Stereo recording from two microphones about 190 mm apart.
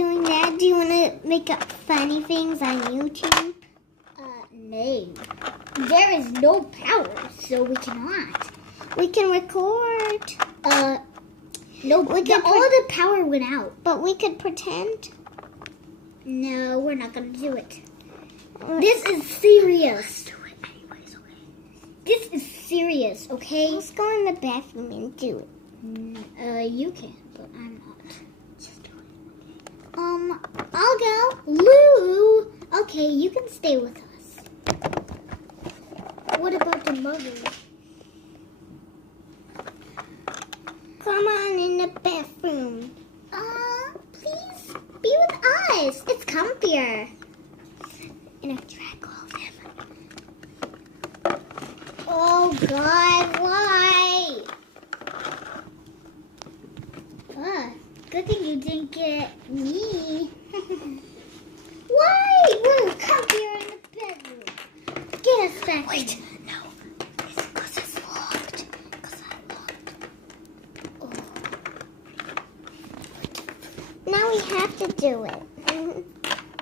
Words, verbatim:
Doing that, do you want to make up funny things on YouTube? Uh, no. There is no power, so we cannot. We can record. Uh, no, we the, all the power went out. But we could pretend. No, we're not going to do it. This is serious. Do it anyways, okay? This is serious, okay? Let's go in the bathroom and do it. Uh, you can, but I'm not. Just do it. Um, I'll go. Lou! Okay, you can stay with us. What about the mother? Come on in the bathroom. Uh, please be with us. It's comfier. And I drag all of them. Oh, God, why? Uh, good thing you didn't get me. Why? We're comfier in the bedroom. Get us back. Wait, in. no. It's because it's locked. Because I locked. Oh. Now we have to do it.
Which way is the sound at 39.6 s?
20° left (ahead or behind).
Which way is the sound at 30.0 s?
55° left (ahead or behind).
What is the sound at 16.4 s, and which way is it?
A child's voice, 55° left (ahead or behind).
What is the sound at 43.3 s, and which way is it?
Babbling, 55° left (ahead or behind).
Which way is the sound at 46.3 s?
45° left (ahead or behind).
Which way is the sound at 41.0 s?
35° left (ahead or behind).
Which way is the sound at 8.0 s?
55° left (ahead or behind).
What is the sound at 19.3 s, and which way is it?
Whispering, 55° left (ahead or behind).